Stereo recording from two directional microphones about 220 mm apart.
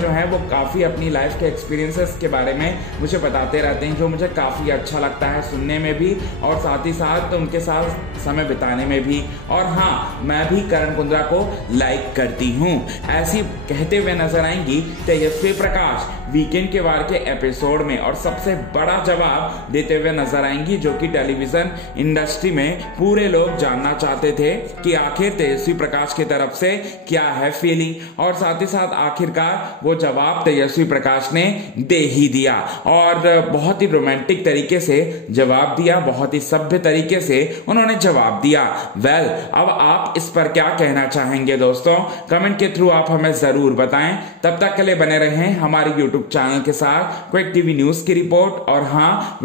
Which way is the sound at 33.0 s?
45° left (ahead or behind).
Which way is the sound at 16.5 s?
50° left (ahead or behind).